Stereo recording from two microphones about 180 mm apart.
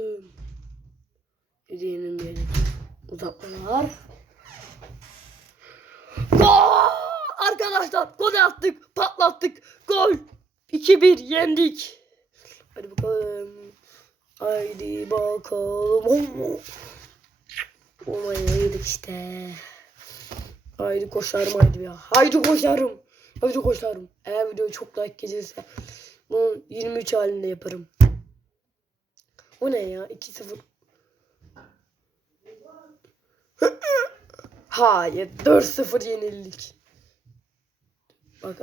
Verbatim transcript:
Hediyenin bir yeri uzatmalar. Gol! Arkadaşlar gol attık, patlattık. Gol! iki bir yendik. Hadi bakalım. Haydi bakalım. Olmayı yedik işte. Haydi koşarım haydi ya. Haydi koşarım. Haydi koşarım. Eğer video çok like gelirse bunu yirmi üç halinde yaparım. O ne ya? iki sıfır. Hayır. dört sıfır yenildik.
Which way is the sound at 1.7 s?
10° right (ahead or behind).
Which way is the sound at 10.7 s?
5° left (ahead or behind).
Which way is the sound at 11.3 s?
10° left (ahead or behind).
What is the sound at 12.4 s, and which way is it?
Speech, 10° left (ahead or behind).